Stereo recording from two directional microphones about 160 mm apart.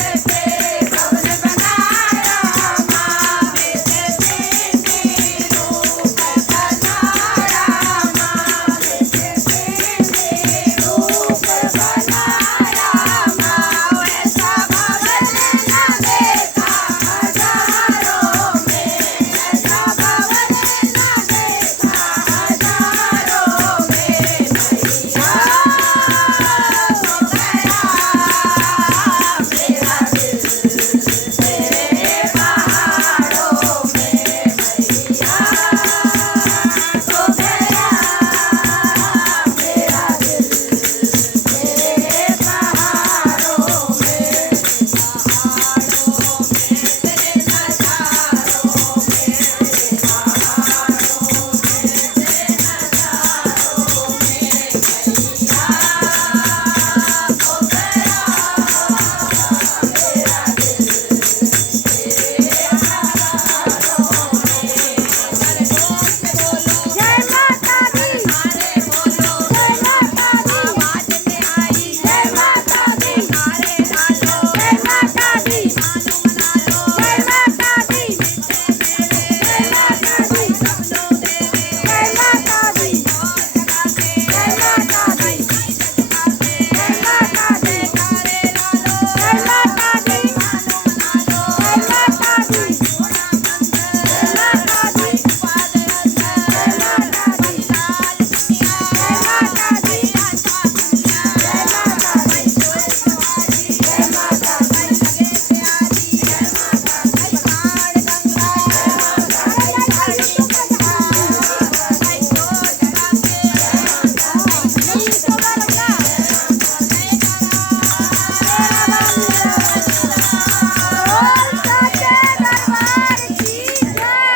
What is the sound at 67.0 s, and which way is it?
Music, 20° left (ahead or behind).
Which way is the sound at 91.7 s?
10° left (ahead or behind).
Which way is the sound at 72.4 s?
25° left (ahead or behind).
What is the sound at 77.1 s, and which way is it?
Music, centre (ahead or behind).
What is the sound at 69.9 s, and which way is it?
Music, 25° left (ahead or behind).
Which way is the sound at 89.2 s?
5° left (ahead or behind).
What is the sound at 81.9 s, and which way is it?
Music, 10° left (ahead or behind).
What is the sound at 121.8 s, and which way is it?
Music, 20° left (ahead or behind).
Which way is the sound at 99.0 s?
Centre (ahead or behind).